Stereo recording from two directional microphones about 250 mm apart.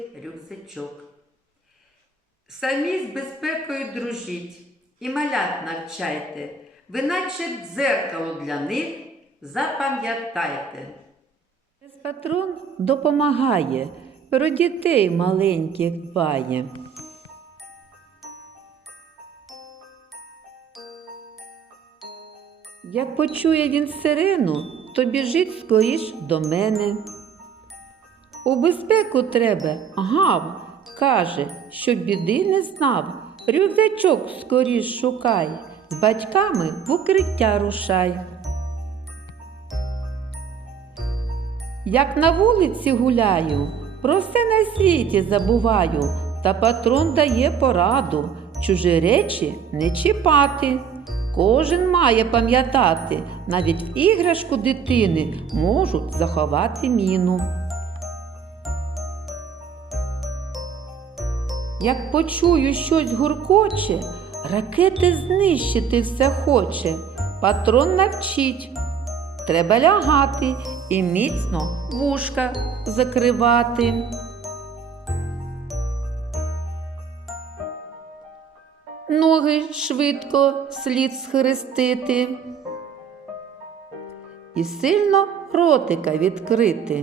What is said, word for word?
рюкзачок. Самі з безпекою дружіть і малят навчайте, ви наче дзеркало для них, запам'ятайте. Пес-патрон допомагає, про дітей маленьких дбає. Як почує він сирену, то біжить скоріш до мене. У безпеку треба, гав, каже, щоб біди не знав. Рюкзачок скоріш шукай, з батьками в укриття рушай. Як на вулиці гуляю, про все на світі забуваю, та патрон дає пораду, чужі речі не чіпати. Кожен має пам'ятати, навіть в іграшку дитини можуть заховати міну. Як почую щось гуркоче, ракети знищити все хоче. Патрон навчить, треба лягати і міцно вушка закривати. Ноги швидко слід схрестити і сильно ротика відкрити.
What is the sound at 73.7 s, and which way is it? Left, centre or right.
Music, centre.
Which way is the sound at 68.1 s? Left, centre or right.
Centre.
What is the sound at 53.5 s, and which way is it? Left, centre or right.
Music, centre.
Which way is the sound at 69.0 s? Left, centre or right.
Centre.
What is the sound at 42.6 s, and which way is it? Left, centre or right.
A woman's voice, centre.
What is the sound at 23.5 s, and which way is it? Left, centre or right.
A woman's voice, left.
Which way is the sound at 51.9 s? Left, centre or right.
Centre.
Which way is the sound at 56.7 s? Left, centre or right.
Centre.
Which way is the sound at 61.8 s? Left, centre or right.
Centre.